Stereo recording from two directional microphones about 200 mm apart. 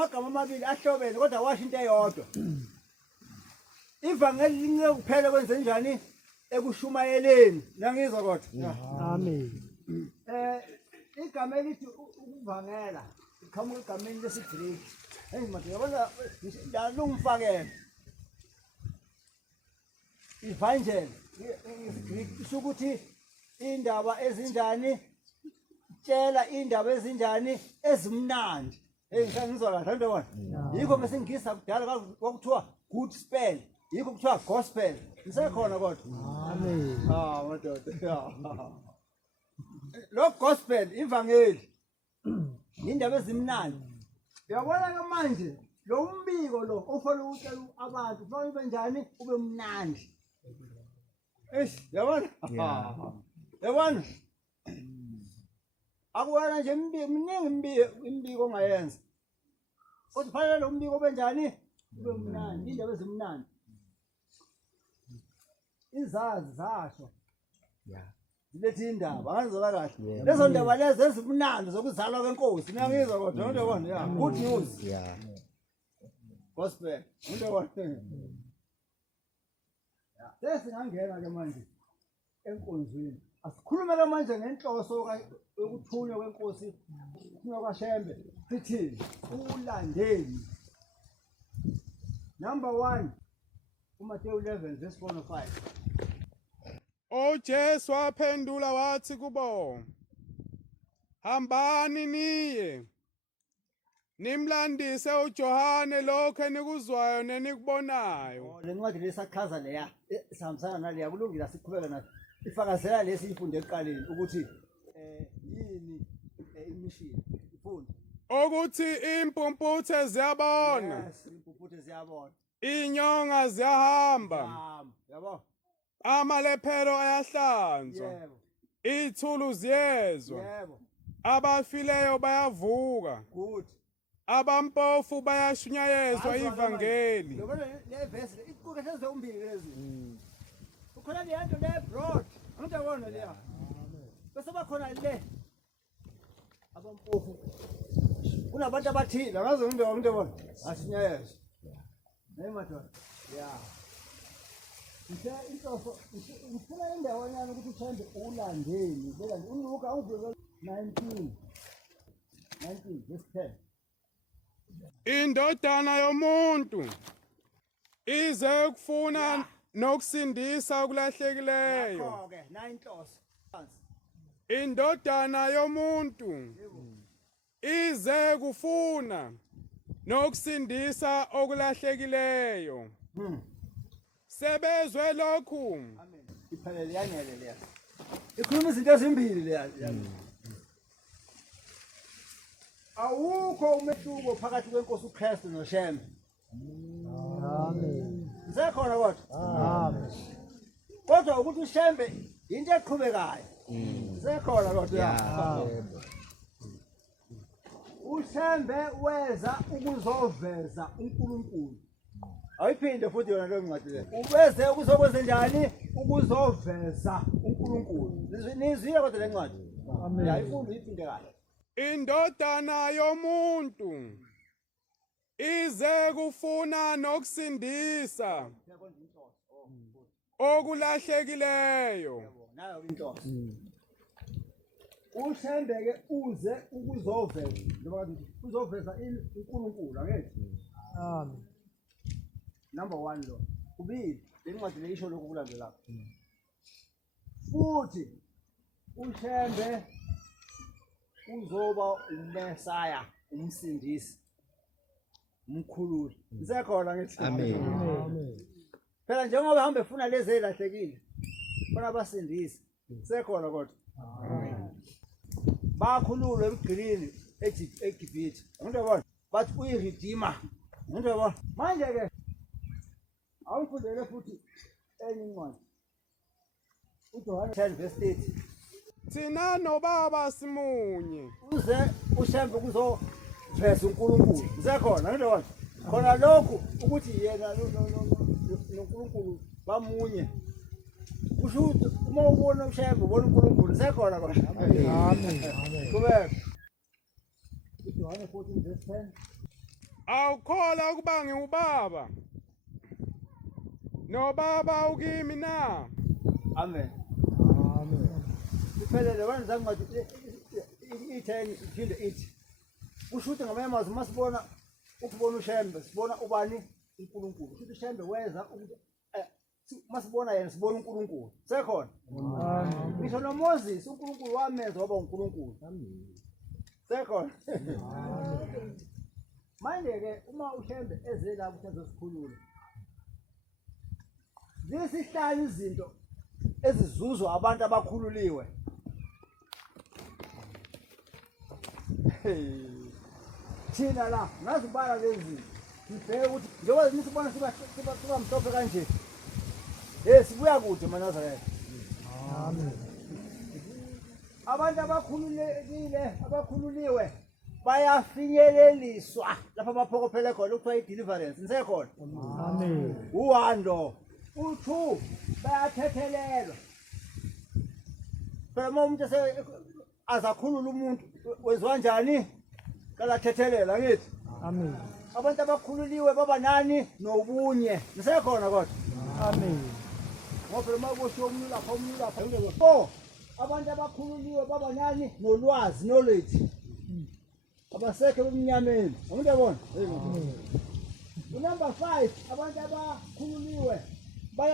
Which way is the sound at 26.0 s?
10° right (ahead or behind).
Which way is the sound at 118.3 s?
45° left (ahead or behind).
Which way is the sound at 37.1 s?
5° right (ahead or behind).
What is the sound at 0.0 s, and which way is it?
Speech, 10° right (ahead or behind).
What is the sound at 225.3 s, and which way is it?
Speech, 40° left (ahead or behind).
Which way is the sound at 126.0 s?
40° left (ahead or behind).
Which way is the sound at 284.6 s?
10° right (ahead or behind).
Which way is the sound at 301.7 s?
40° left (ahead or behind).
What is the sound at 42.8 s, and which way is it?
Speech, 10° right (ahead or behind).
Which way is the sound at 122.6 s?
40° left (ahead or behind).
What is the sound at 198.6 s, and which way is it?
Speech, 10° right (ahead or behind).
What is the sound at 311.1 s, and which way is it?
Speech, 10° right (ahead or behind).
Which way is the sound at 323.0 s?
10° right (ahead or behind).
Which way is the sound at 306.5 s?
10° right (ahead or behind).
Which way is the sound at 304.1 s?
45° left (ahead or behind).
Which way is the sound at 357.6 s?
10° right (ahead or behind).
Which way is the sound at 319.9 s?
10° right (ahead or behind).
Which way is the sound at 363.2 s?
10° right (ahead or behind).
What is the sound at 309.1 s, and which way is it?
Speech, 10° right (ahead or behind).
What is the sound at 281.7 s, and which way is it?
Speech, 10° right (ahead or behind).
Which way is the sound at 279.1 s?
40° left (ahead or behind).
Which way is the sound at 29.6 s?
10° right (ahead or behind).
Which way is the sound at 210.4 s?
5° right (ahead or behind).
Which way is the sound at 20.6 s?
10° right (ahead or behind).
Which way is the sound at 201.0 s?
10° right (ahead or behind).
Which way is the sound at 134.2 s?
40° left (ahead or behind).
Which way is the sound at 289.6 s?
10° right (ahead or behind).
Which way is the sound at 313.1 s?
10° right (ahead or behind).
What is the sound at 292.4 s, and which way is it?
Speech, 10° right (ahead or behind).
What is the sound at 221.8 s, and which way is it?
Speech, 40° left (ahead or behind).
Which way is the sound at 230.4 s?
40° left (ahead or behind).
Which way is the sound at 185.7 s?
35° left (ahead or behind).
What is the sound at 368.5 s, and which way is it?
A man's voice, 10° right (ahead or behind).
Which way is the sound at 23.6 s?
10° right (ahead or behind).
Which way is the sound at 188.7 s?
10° right (ahead or behind).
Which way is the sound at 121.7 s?
10° right (ahead or behind).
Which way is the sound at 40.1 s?
10° right (ahead or behind).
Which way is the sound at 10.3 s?
5° right (ahead or behind).